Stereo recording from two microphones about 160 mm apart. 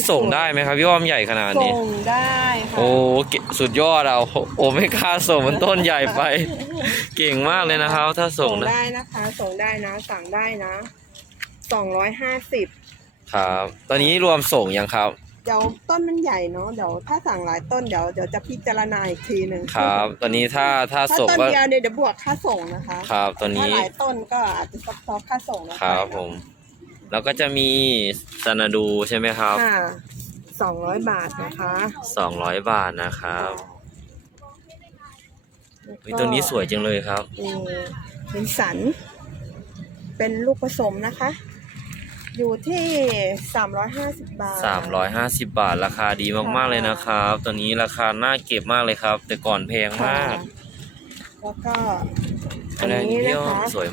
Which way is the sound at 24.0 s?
60° right (ahead or behind).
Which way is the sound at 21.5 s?
75° right (ahead or behind).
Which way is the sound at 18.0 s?
70° right (ahead or behind).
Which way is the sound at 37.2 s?
20° right (ahead or behind).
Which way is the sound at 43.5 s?
35° right (ahead or behind).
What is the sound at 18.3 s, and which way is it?
Speech, 75° right (ahead or behind).